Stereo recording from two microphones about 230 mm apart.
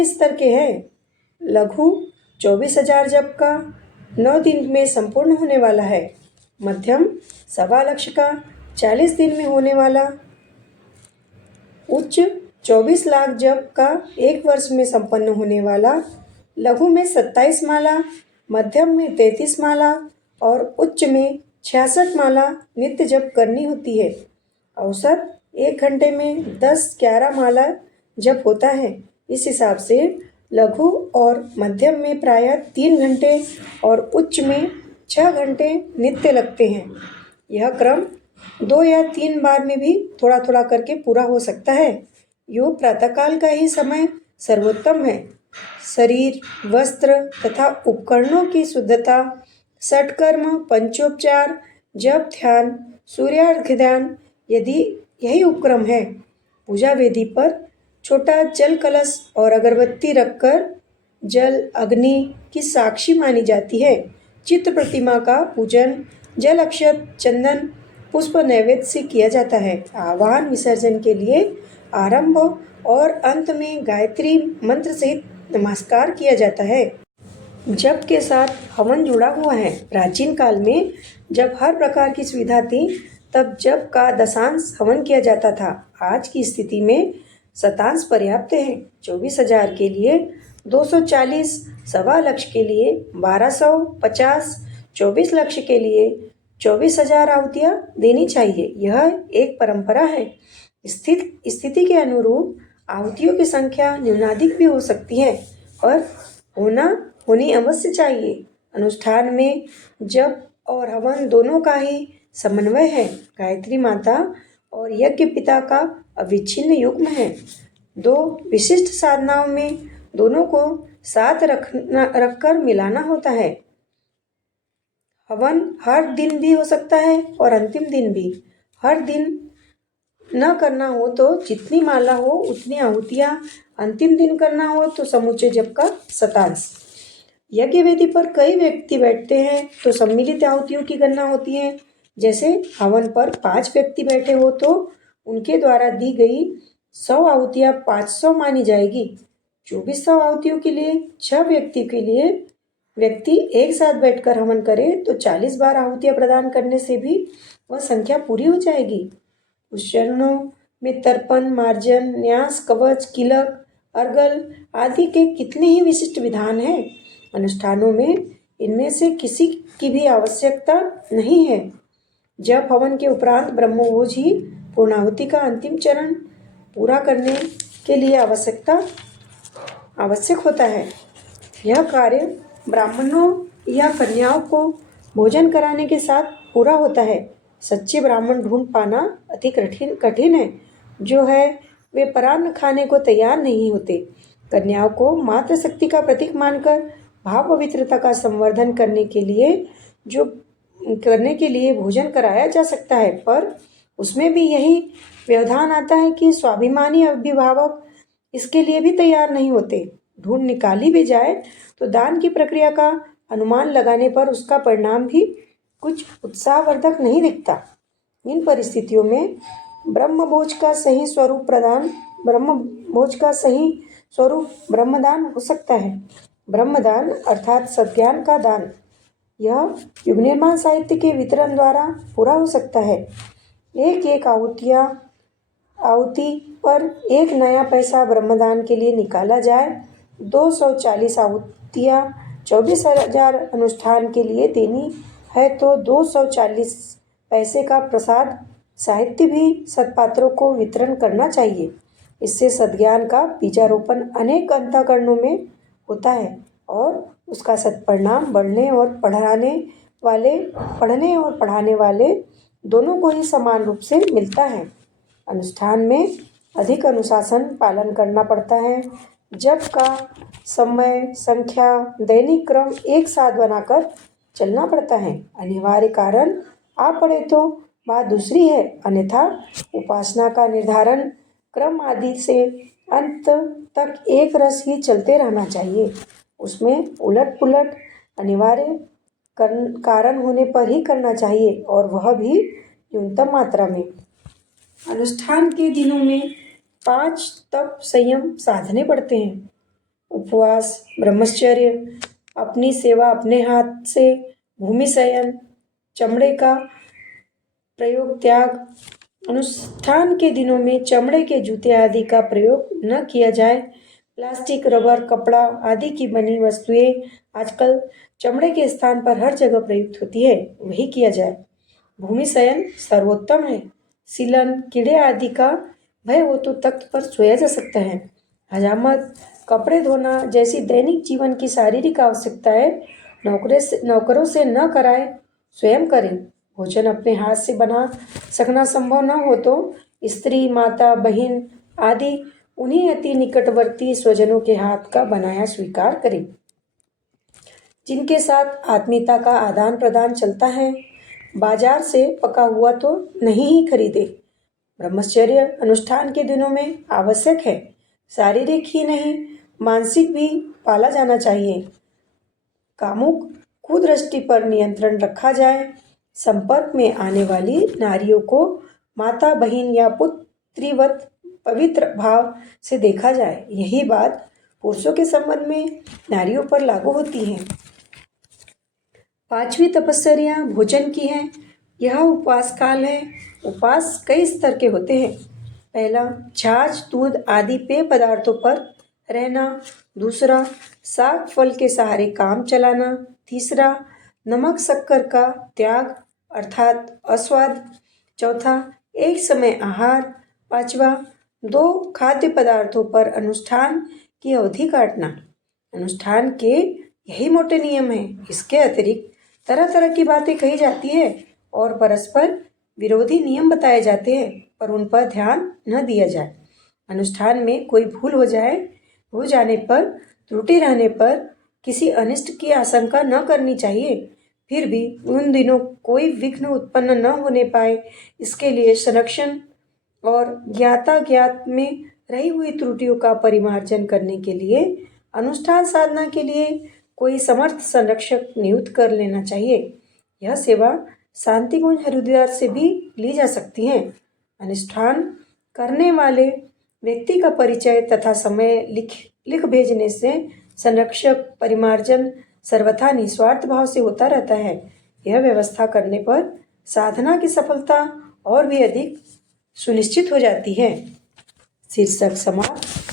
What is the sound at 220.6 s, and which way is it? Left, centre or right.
Speech, left.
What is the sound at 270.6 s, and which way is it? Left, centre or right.
A woman's voice, left.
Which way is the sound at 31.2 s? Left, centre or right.
Left.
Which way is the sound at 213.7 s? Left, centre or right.
Left.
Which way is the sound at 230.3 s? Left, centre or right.
Left.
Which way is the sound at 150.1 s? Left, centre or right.
Left.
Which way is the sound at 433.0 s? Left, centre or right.
Left.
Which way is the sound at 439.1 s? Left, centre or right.
Left.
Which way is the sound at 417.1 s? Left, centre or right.
Left.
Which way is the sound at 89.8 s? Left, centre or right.
Left.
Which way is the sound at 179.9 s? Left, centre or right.
Left.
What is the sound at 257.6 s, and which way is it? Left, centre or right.
A woman's voice, left.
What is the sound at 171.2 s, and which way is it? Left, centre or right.
A woman's voice, left.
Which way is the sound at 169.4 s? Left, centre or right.
Left.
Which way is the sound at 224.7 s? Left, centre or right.
Left.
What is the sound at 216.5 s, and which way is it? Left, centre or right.
Speech, left.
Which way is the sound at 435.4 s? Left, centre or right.
Left.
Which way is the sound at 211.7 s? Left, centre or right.
Left.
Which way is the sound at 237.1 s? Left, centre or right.
Left.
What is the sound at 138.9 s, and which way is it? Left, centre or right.
Speech, left.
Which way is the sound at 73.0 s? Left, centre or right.
Centre.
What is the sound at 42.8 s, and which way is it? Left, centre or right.
A woman's voice, centre.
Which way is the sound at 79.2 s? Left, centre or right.
Left.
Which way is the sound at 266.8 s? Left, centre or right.
Left.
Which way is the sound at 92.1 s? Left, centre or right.
Left.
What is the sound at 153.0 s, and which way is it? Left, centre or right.
Speech, left.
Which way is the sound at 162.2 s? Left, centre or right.
Left.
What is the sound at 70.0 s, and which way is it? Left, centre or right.
A woman's voice, left.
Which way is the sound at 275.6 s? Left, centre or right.
Left.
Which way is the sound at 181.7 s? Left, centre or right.
Left.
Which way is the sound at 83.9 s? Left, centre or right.
Left.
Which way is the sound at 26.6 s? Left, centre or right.
Left.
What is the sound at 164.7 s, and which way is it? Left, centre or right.
A woman's voice, left.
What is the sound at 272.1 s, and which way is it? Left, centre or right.
A woman's voice, left.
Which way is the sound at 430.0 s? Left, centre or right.
Left.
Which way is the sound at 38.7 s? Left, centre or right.
Centre.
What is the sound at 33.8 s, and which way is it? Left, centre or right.
Speech, left.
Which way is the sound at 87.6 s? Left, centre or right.
Left.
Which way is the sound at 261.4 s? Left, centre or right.
Left.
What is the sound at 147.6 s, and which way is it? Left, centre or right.
Speech, left.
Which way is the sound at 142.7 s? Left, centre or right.
Left.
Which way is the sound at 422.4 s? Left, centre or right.
Left.